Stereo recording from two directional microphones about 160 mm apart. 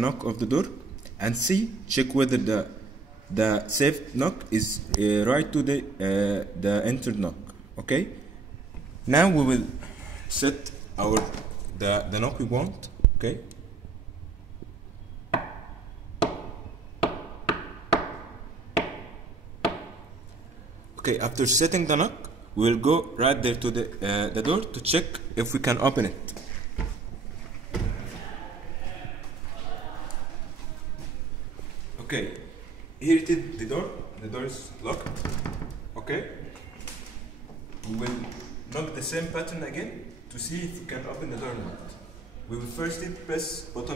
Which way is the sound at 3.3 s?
10° right (ahead or behind).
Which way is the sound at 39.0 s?
5° left (ahead or behind).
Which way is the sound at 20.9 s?
50° right (ahead or behind).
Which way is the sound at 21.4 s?
50° right (ahead or behind).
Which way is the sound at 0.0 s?
10° right (ahead or behind).